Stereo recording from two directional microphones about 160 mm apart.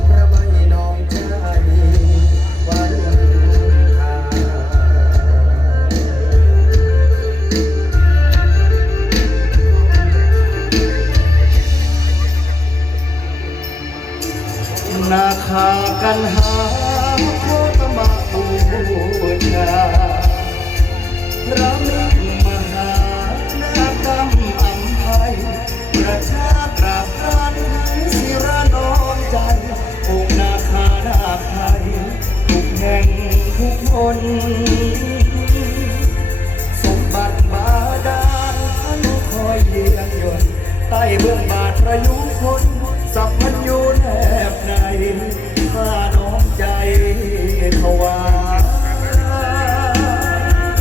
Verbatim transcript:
นาคากันหาโคตมาบูชาพระมิตรมหานาคำอัมภัยประชากราบท่านศิระน้อมใจองค์นาคานาภัยทุกแห่งทุกคนสมบัติบาดาลท่านคอยเลี้ยงยนใต้เบื้องบาทประยุคนสัพพัญญูแนบในข้าน้อมใจถวาย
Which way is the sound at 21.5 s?
15° right (ahead or behind).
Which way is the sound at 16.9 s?
20° right (ahead or behind).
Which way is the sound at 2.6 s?
20° right (ahead or behind).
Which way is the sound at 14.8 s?
20° right (ahead or behind).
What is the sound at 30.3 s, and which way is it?
Music, 15° right (ahead or behind).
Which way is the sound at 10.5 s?
20° right (ahead or behind).